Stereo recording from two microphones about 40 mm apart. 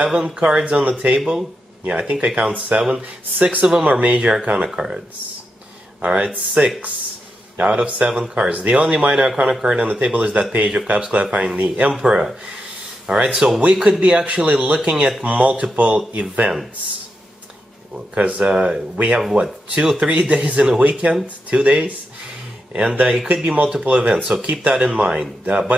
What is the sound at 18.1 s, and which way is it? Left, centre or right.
Speech, right.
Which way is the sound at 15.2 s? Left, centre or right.
Right.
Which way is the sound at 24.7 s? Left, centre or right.
Right.